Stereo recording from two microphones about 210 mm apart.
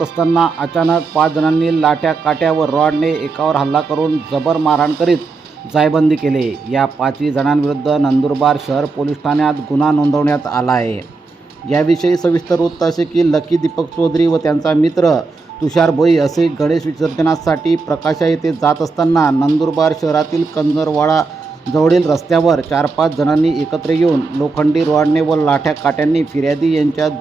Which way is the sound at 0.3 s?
5° right (ahead or behind).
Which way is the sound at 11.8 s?
Centre (ahead or behind).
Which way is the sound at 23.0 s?
Centre (ahead or behind).